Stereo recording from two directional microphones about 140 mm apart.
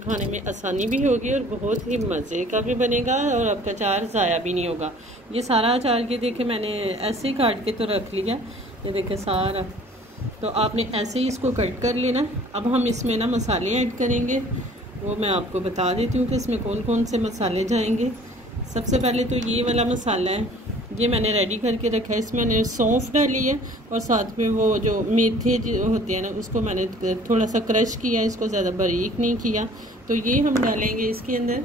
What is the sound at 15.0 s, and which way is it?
Speech, 50° right (ahead or behind).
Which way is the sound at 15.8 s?
50° right (ahead or behind).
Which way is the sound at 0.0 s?
60° right (ahead or behind).